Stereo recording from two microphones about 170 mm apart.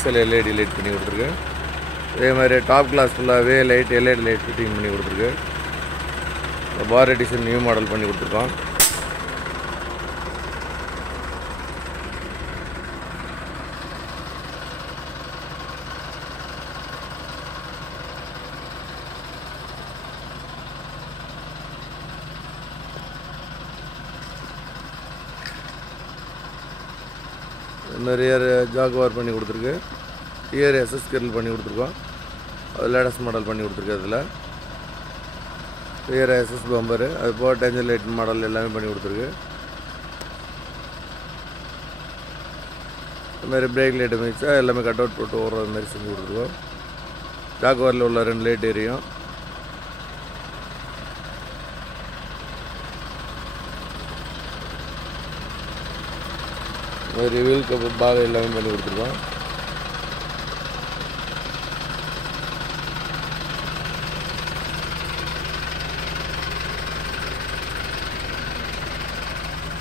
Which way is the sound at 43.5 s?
10° right (ahead or behind).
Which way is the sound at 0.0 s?
25° right (ahead or behind).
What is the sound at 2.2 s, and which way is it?
Speech, 10° right (ahead or behind).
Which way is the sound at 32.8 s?
Centre (ahead or behind).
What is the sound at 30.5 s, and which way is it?
Speech, 5° right (ahead or behind).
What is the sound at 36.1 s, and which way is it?
Speech, 15° right (ahead or behind).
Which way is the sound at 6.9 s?
15° right (ahead or behind).